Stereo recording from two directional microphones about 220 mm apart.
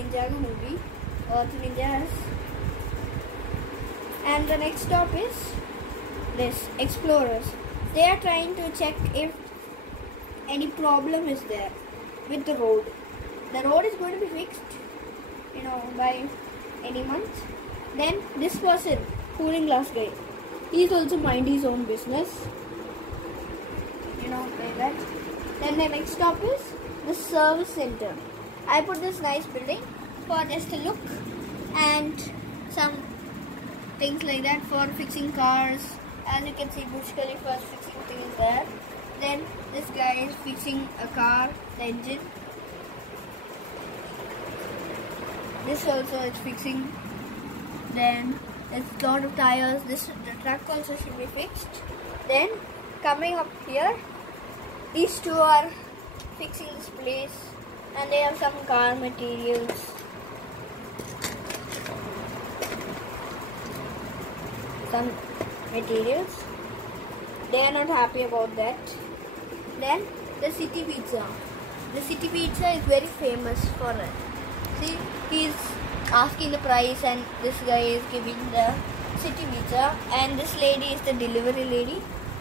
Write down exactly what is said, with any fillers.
Ninja movie, Earth Ninjas. And the next stop is this, explorers. They are trying to check if any problem is there with the road. The road is going to be fixed, you know, by any month. Then this person, cooling glass guy, he's also mind his own business, you know, like that. Then the next stop is the service center. I put this nice building for just a look and some things like that for fixing cars. As you can see, Burj Khalifa is fixing things there. Then this guy is fixing a car, the engine. This also is fixing. Then there's a lot of tires. This the truck also should be fixed. Then coming up here, these two are fixing this place, and they have some car materials. Some materials. They are not happy about that. Then the City Pizza. The City Pizza is very famous for it. See, he's asking the price, and this guy is giving the City Pizza, and this lady is the delivery lady.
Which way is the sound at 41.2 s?
40° left (ahead or behind).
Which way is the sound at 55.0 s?
15° left (ahead or behind).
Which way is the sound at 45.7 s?
30° left (ahead or behind).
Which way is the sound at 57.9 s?
25° left (ahead or behind).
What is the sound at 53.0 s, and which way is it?
Speech, 5° left (ahead or behind).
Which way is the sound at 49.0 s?
40° left (ahead or behind).